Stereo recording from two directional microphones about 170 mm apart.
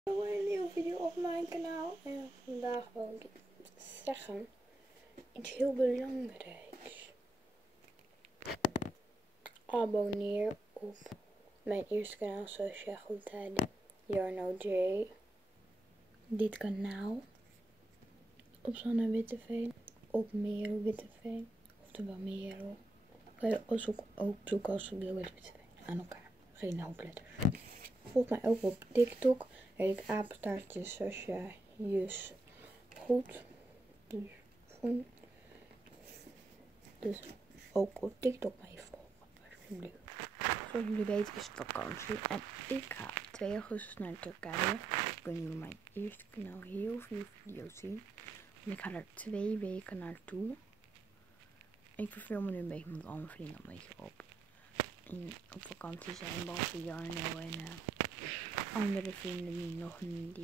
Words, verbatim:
Een nieuwe video op mijn kanaal en vandaag wil ik zeggen iets heel belangrijks. Abonneer op mijn eerste kanaal zoals jij goed tijden, Jarno J. Dit kanaal op Sanne Witteveen, op Merel Witteveen, oftewel Merel. Kan je ook, ook zoeken als Witteveen aan elkaar, geen hoofdletters. Volg mij ook op TikTok. Heet ik apenstaartje Sascha Jus Goed. Dus, dus ook op TikTok mee volgen, alsjeblieft. Zoals jullie weten is het vakantie. En ik ga twee augustus naar Turkije. Ik kan jullie op mijn eerste kanaal heel veel video's zien. En ik ga daar twee weken naartoe. Ik verveel me nu een beetje met al mijn vrienden een beetje op. En op vakantie zijn, behalve Jarno en uh, andere vrienden die nog niet.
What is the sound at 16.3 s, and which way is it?
Speech, 10° right (ahead or behind).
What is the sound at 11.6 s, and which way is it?
Speech, 10° right (ahead or behind).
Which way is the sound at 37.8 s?
5° left (ahead or behind).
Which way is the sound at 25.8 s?
15° right (ahead or behind).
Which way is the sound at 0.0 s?
15° right (ahead or behind).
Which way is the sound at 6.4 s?
10° right (ahead or behind).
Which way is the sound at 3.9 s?
10° right (ahead or behind).